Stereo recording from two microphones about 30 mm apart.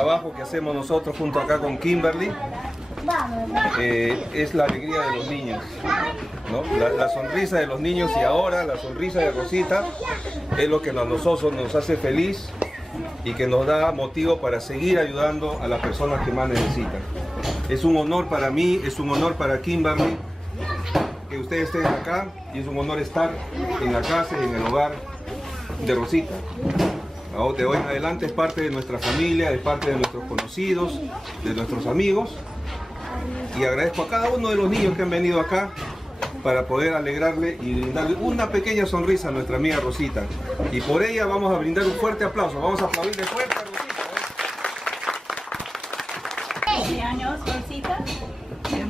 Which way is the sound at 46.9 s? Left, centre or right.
Centre.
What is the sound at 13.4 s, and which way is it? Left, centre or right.
Speech, centre.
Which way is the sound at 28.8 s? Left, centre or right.
Centre.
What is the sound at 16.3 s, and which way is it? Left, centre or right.
A man's voice, centre.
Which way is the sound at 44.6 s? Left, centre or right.
Left.